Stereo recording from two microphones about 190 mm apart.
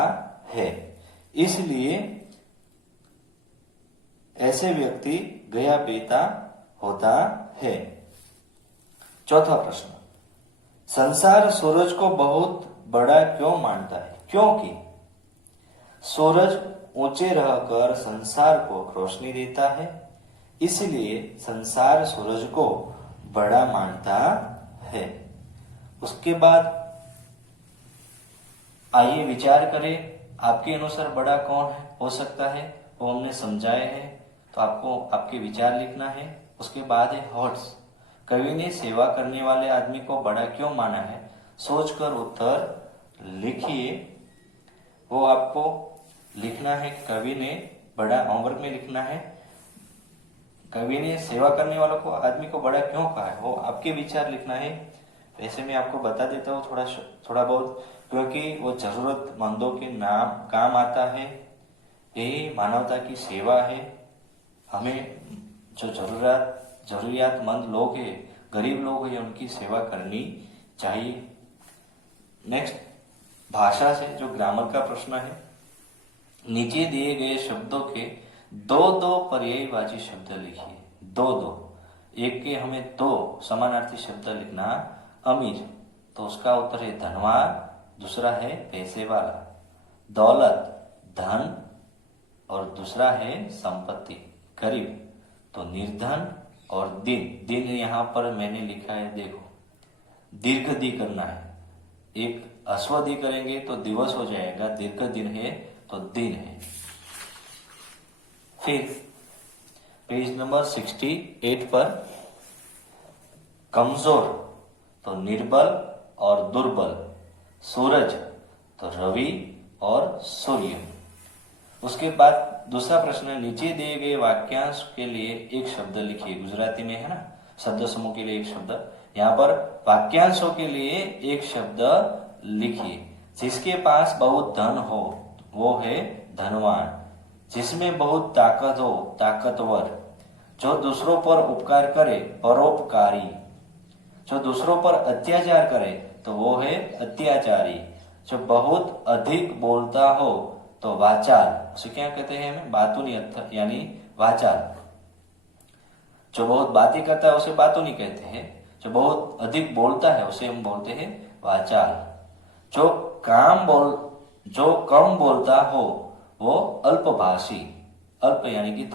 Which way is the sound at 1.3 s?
25° left (ahead or behind).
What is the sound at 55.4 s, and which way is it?
Speech, 30° right (ahead or behind).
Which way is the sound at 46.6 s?
30° right (ahead or behind).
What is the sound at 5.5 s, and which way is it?
Speech, 30° right (ahead or behind).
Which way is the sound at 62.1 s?
30° right (ahead or behind).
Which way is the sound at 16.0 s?
30° right (ahead or behind).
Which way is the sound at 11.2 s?
30° right (ahead or behind).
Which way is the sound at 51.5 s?
30° right (ahead or behind).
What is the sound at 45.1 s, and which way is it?
A man's voice, 30° right (ahead or behind).